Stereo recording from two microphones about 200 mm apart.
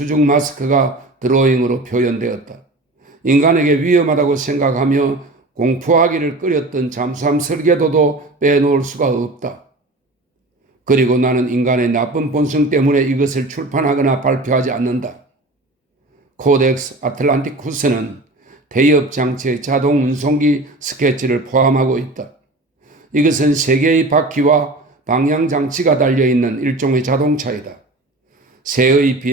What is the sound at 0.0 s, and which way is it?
Speech, 40° right (ahead or behind).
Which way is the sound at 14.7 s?
40° right (ahead or behind).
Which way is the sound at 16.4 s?
40° right (ahead or behind).